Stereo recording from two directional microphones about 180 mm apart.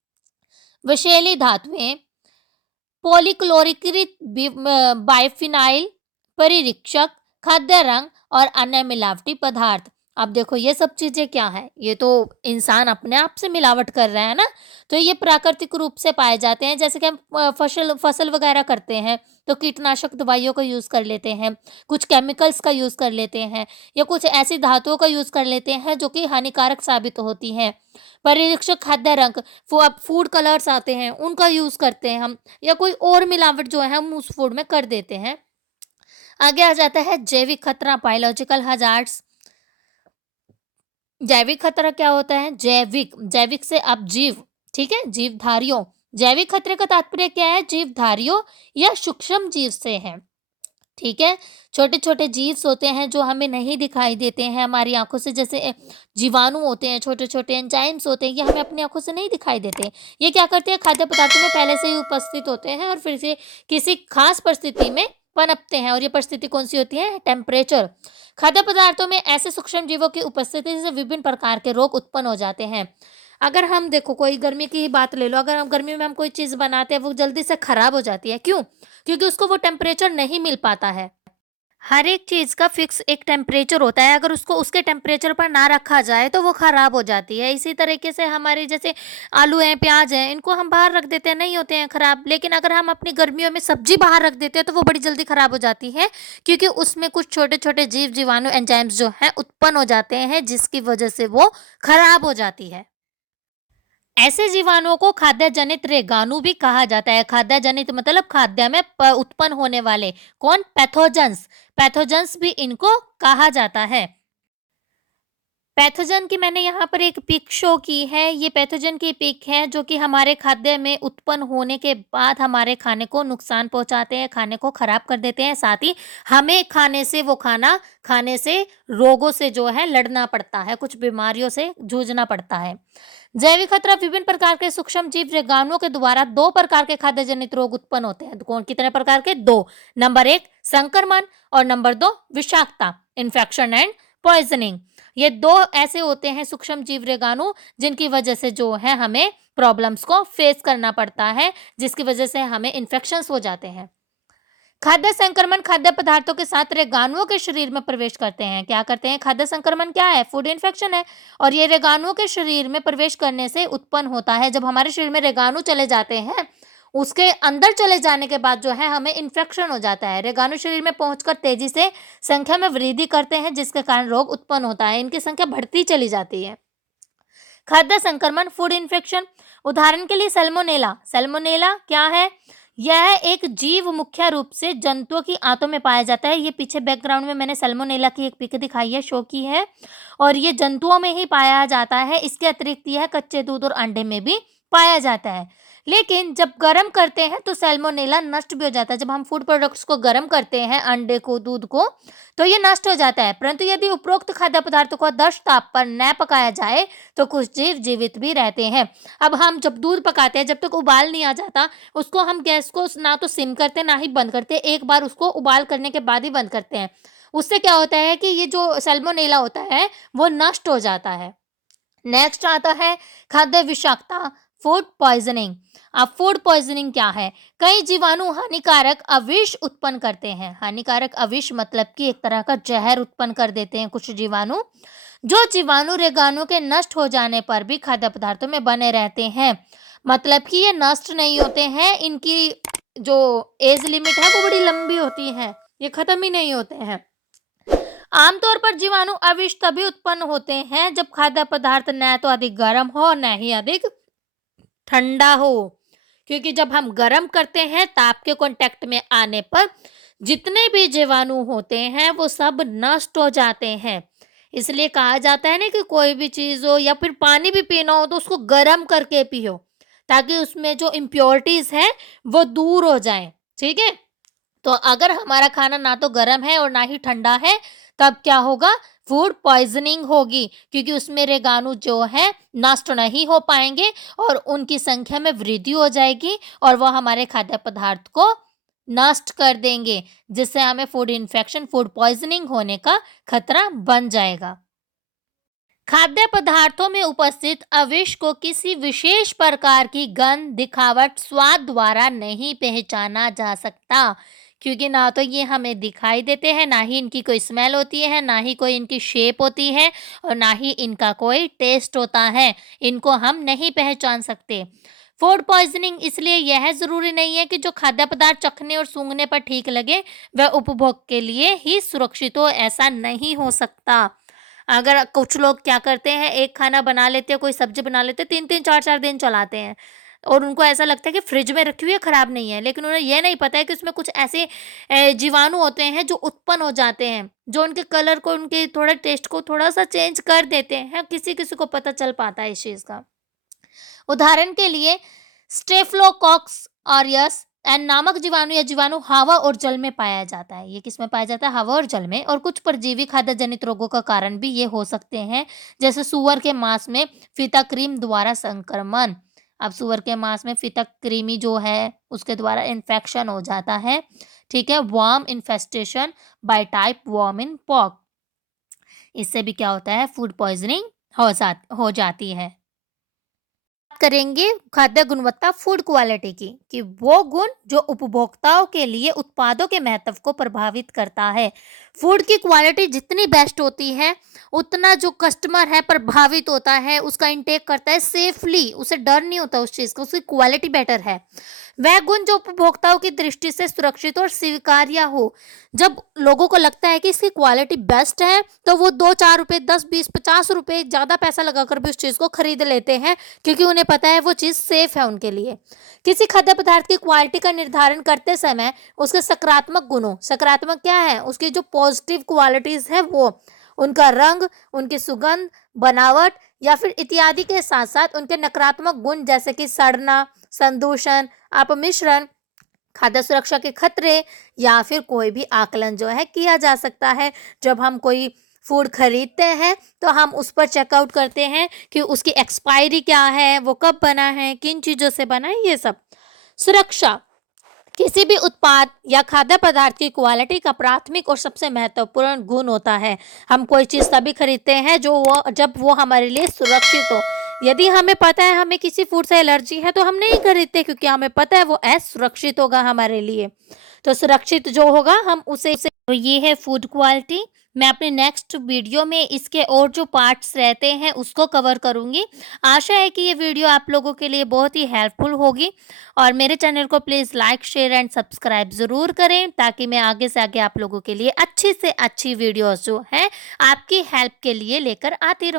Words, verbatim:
विषैली धातुएं पॉलीक्लोरिकृत बाइफिनाइल, परिरीक्षक, खाद्य रंग और अन्य मिलावटी पदार्थ। अब देखो ये सब चीजें क्या है, ये तो इंसान अपने आप से मिलावट कर रहा है ना, तो ये प्राकृतिक रूप से पाए जाते हैं। जैसे कि हम फसल फसल वगैरह करते हैं तो कीटनाशक दवाइयों का यूज़ कर लेते हैं, कुछ केमिकल्स का यूज़ कर लेते हैं, या कुछ ऐसी धातुओं का यूज़ कर लेते हैं जो कि हानिकारक साबित होती हैं। परिरीक्षक खाद्य रंग, फूड कलर्स आते हैं, उनका यूज़ करते हैं हम, या कोई और मिलावट जो है हम उस फूड में कर देते हैं। आगे आ जाता है जैविक खतरा, बायोलॉजिकल हजार्ड्स। जैविक खतरा क्या होता है? जैविक, जैविक से अब जीव, ठीक है, जीवधारियों। जैविक खतरे का तात्पर्य क्या है? जीवधारियों या सूक्ष्म जीव से है, ठीक है। छोटे छोटे जीव होते हैं जो हमें नहीं दिखाई देते हैं हमारी आंखों से, जैसे जीवाणु होते हैं, छोटे छोटे एंजाइम्स होते हैं, ये हमें अपनी आंखों से नहीं दिखाई देते। ये क्या करते हैं? खाद्य पदार्थों में पहले से ही उपस्थित होते हैं और फिर से किसी खास परिस्थिति में पनपते हैं। और ये परिस्थिति कौन सी होती है? टेम्परेचर। खाद्य पदार्थों में ऐसे सूक्ष्म जीवों की उपस्थिति से विभिन्न प्रकार के रोग उत्पन्न हो जाते हैं। अगर हम देखो, कोई गर्मी की ही बात ले लो, अगर हम गर्मी में हम कोई चीज़ बनाते हैं वो जल्दी से खराब हो जाती है। क्यों? क्योंकि उसको वो टेम्परेचर नहीं मिल पाता है। हर एक चीज़ का फिक्स एक टेम्परेचर होता है, अगर उसको उसके टेम्परेचर पर ना रखा जाए तो वो ख़राब हो जाती है। इसी तरीके से हमारे जैसे आलू हैं, प्याज हैं, इनको हम बाहर रख देते हैं, नहीं होते हैं ख़राब, लेकिन अगर हम अपनी गर्मियों में सब्जी बाहर रख देते हैं तो वो बड़ी जल्दी ख़राब हो जाती है, क्योंकि उसमें कुछ छोटे छोटे जीव जीवाणु एंजाइम्स जो हैं उत्पन्न हो जाते हैं, जिसकी वजह से वो ख़राब हो जाती है। ऐसे जीवाणुओं को खाद्य जनित रोगाणु भी कहा जाता है। खाद्य जनित मतलब खाद्य में उत्पन्न होने वाले कौन? पैथोजेंस। पैथोजेंस भी इनको कहा जाता है। पैथोजन की मैंने यहाँ पर एक पिक शो की है। ये पैथोजन की पिक है जो कि हमारे खाद्य में उत्पन्न होने के बाद हमारे खाने को नुकसान पहुँचाते हैं, खाने को खराब कर देते हैं, साथ ही हमें खाने से वो खाना खाने से रोगों से जो है लड़ना पड़ता है, कुछ बीमारियों से जूझना पड़ता है। जैविक खतरा विभिन्न प्रकार के सूक्ष्म जीव रोगाणुओं के द्वारा दो प्रकार के खाद्य जनित रोग उत्पन्न होते हैं। कौन? कितने प्रकार के? दो। नंबर एक संक्रमण और नंबर दो विषाक्तता, इन्फेक्शन एंड पॉइजनिंग। ये दो ऐसे होते हैं सूक्ष्म जीव रोगाणु जिनकी वजह से जो है हमें प्रॉब्लम्स को फेस करना पड़ता है, जिसकी वजह से हमें इन्फेक्शंस हो जाते हैं। खाद्य संक्रमण खाद्य पदार्थों के साथ रोगाणुओं के शरीर में प्रवेश करते हैं। क्या करते हैं? खाद्य संक्रमण क्या है? फूड इन्फेक्शन है, और ये रोगाणुओं के शरीर में प्रवेश करने से उत्पन्न होता है। जब हमारे शरीर में रोगाणु चले जाते हैं, उसके अंदर चले जाने के बाद जो है हमें इन्फेक्शन हो जाता है। रोगाणु शरीर में पहुंचकर तेजी से संख्या में वृद्धि करते हैं, जिसके कारण रोग उत्पन्न होता है, इनकी संख्या बढ़ती चली जाती है। खाद्य संक्रमण फूड इन्फेक्शन, उदाहरण के लिए सैल्मोनेला। सैल्मोनेला क्या है? यह एक जीव मुख्य रूप से जंतुओं की आंतों में पाया जाता है। ये पीछे बैकग्राउंड में मैंने सैल्मोनेला की एक पिक दिखाई है, शो की है, और ये जंतुओं में ही पाया जाता है। इसके अतिरिक्त यह कच्चे दूध और अंडे में भी पाया जाता है। लेकिन जब गर्म करते हैं तो सैल्मोनेला नष्ट भी हो जाता है। जब हम फूड प्रोडक्ट्स को गर्म करते हैं, अंडे को, दूध को, तो ये नष्ट हो जाता है। परंतु यदि उपरोक्त खाद्य पदार्थों को आदर्श ताप पर न पकाया जाए तो कुछ जीव जीवित भी रहते हैं। अब हम जब दूध पकाते हैं, जब तक उबाल नहीं आ जाता, उसको हम गैस को ना तो सिम करते ना ही बंद करते, एक बार उसको उबाल करने के बाद ही बंद करते हैं। उससे क्या होता है कि ये जो सैल्मोनेला होता है वो नष्ट हो जाता है। नेक्स्ट आता है खाद्य विषाक्तता, फूड पॉइजनिंग। अब फूड पॉइजनिंग क्या है? कई जीवाणु हानिकारक अविष उत्पन्न करते हैं। हानिकारक अविष मतलब कि एक तरह का जहर उत्पन्न कर देते हैं कुछ जीवाणु, जो जीवाणु रोगाणु के नष्ट हो जाने पर भी खाद्य पदार्थों में बने रहते हैं। मतलब कि ये नष्ट नहीं होते हैं, इनकी जो एज लिमिट है वो बड़ी लंबी होती है, ये खत्म ही नहीं होते हैं। आमतौर पर जीवाणु अविष तभी उत्पन्न होते हैं जब खाद्य पदार्थ न तो अधिक गर्म हो न ही अधिक ठंडा हो, क्योंकि जब हम गर्म करते हैं ताप के कांटेक्ट में आने पर जितने भी जीवाणु होते हैं वो सब नष्ट हो जाते हैं। इसलिए कहा जाता है ना कि कोई भी चीज़ हो या फिर पानी भी पीना हो तो उसको गर्म करके पियो, ताकि उसमें जो इम्प्योरिटीज़ हैं वो दूर हो जाएं। ठीक है, तो अगर हमारा खाना ना तो गर्म है और ना ही ठंडा है तब क्या होगा, फूड पॉइजनिंग होगी, क्योंकि उसमें रोगाणु जो है नष्ट नहीं हो पाएंगे और उनकी संख्या में वृद्धि हो जाएगी और वह हमारे खाद्य पदार्थ को नष्ट कर देंगे, जिससे हमें फूड इन्फेक्शन, फूड पॉइजनिंग होने का खतरा बन जाएगा। खाद्य पदार्थों में उपस्थित अविश को किसी विशेष प्रकार की गंध, दिखावट, स्वाद द्वारा नहीं पहचाना जा सकता, क्योंकि ना तो ये हमें दिखाई देते हैं, ना ही इनकी कोई स्मेल होती है, ना ही कोई इनकी शेप होती है और ना ही इनका कोई टेस्ट होता है। इनको हम नहीं पहचान सकते। फूड पॉइजनिंग इसलिए यह ज़रूरी नहीं है कि जो खाद्य पदार्थ चखने और सूंघने पर ठीक लगे वह उपभोग के लिए ही सुरक्षित हो, ऐसा नहीं हो सकता। अगर कुछ लोग क्या करते हैं, एक खाना बना लेते हैं, कोई सब्जी बना लेते हैं, तीन तीन चार चार दिन चलाते हैं और उनको ऐसा लगता है कि फ्रिज में रखी हुई है, ख़राब नहीं है, लेकिन उन्हें यह नहीं पता है कि उसमें कुछ ऐसे जीवाणु होते हैं जो उत्पन्न हो जाते हैं, जो उनके कलर को, उनके थोड़ा टेस्ट को थोड़ा सा चेंज कर देते हैं। किसी किसी को पता चल पाता है इस चीज़ का। उदाहरण के लिए स्टेफिलोकोकस ऑरियस एंड नामक जीवाणु या जीवाणु हवा और जल में पाया जाता है। ये किस में पाया जाता है? हवा और जल में। और कुछ परजीवी खाद्य जनित रोगों का कारण भी ये हो सकते हैं, जैसे सुअर के मांस में फीता क्रीम द्वारा संक्रमण। अब सुअर के मांस में फीता क्रीमी जो है उसके द्वारा इन्फेक्शन हो जाता है। ठीक है, worm infestation bye type worm इन पॉक, इससे भी क्या होता है, फूड पॉइजनिंग हो हो जाती है। करेंगे खाद्य गुणवत्ता, फूड क्वालिटी की, कि वो गुण जो उपभोक्ताओं के लिए उत्पादों के महत्व को प्रभावित करता है। फूड की क्वालिटी जितनी बेस्ट होती है उतना जो कस्टमर है प्रभावित होता है, उसका इंटेक करता है सेफली, उसे डर नहीं होता उस चीज़ का, उसकी क्वालिटी बेटर है। वह गुण जो उपभोक्ताओं की दृष्टि से सुरक्षित और स्वीकार्य हो। जब लोगों को लगता है कि इसकी क्वालिटी बेस्ट है तो वो दो चार रुपये, दस बीस पचास रुपये ज़्यादा पैसा लगाकर भी उस चीज़ को खरीद लेते हैं, क्योंकि उन्हें पता है वो चीज़ सेफ है उनके लिए। किसी खाद्य पदार्थ की क्वालिटी का निर्धारण करते समय उसके सकारात्मक गुणों, सकारात्मक क्या है, उसकी जो पॉजिटिव क्वालिटीज़ है वो, उनका रंग, उनकी सुगंध, बनावट या फिर इत्यादि के साथ साथ उनके नकारात्मक गुण जैसे कि सड़ना, संदूषण, अपमिश्रण, खाद्य सुरक्षा के खतरे या फिर कोई भी आकलन जो है किया जा सकता है। जब हम कोई फूड खरीदते हैं तो हम उस पर चेकआउट करते हैं कि उसकी एक्सपायरी क्या है, वो कब बना है, किन चीज़ों से बना है, ये सब। सुरक्षा, किसी भी उत्पाद या खाद्य पदार्थ की क्वालिटी का प्राथमिक और सबसे महत्वपूर्ण गुण होता है। हम कोई चीज़ तभी खरीदते हैं जो वो जब वो हमारे लिए सुरक्षित हो। यदि हमें पता है हमें किसी फूड से एलर्जी है तो हम नहीं खरीदते, क्योंकि हमें पता है वो असुरक्षित होगा हमारे लिए। तो सुरक्षित जो होगा हम उसे, तो ये है फूड क्वालिटी। मैं अपने नेक्स्ट वीडियो में इसके और जो पार्ट्स रहते हैं उसको कवर करूँगी। आशा है कि ये वीडियो आप लोगों के लिए बहुत ही हेल्पफुल होगी और मेरे चैनल को please like, share and subscribe ज़रूर करें, ताकि मैं आगे से आगे आप लोगों के लिए अच्छी से अच्छी वीडियोस जो है आपकी हेल्प के लिए लेकर आती रहूँ।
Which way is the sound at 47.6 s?
25° right (ahead or behind).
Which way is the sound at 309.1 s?
30° right (ahead or behind).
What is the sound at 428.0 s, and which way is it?
A woman's voice, 35° right (ahead or behind).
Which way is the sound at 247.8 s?
10° right (ahead or behind).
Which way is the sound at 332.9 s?
40° right (ahead or behind).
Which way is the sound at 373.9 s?
45° right (ahead or behind).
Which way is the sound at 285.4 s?
25° right (ahead or behind).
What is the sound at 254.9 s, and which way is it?
A woman's voice, 45° right (ahead or behind).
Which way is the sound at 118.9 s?
30° right (ahead or behind).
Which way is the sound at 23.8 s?
30° right (ahead or behind).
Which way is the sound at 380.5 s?
30° right (ahead or behind).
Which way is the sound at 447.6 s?
45° right (ahead or behind).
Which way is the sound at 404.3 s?
45° right (ahead or behind).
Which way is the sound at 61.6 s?
25° right (ahead or behind).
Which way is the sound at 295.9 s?
30° right (ahead or behind).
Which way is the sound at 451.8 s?
50° right (ahead or behind).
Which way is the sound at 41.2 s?
40° right (ahead or behind).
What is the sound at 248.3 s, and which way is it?
A woman's voice, 10° right (ahead or behind).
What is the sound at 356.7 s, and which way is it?
A woman's voice, 20° right (ahead or behind).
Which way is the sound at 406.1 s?
35° right (ahead or behind).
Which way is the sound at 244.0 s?
Centre (ahead or behind).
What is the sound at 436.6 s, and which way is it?
A woman's voice, 30° right (ahead or behind).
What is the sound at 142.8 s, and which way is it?
A woman's voice, 30° right (ahead or behind).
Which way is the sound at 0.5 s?
25° right (ahead or behind).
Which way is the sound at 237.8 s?
20° right (ahead or behind).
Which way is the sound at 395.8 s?
60° right (ahead or behind).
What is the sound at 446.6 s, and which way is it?
Bell, centre (ahead or behind).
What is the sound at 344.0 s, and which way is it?
A woman's voice, 20° right (ahead or behind).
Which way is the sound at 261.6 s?
35° right (ahead or behind).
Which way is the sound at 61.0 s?
Centre (ahead or behind).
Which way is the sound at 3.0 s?
30° right (ahead or behind).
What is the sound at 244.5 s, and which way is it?
A woman's voice, 20° right (ahead or behind).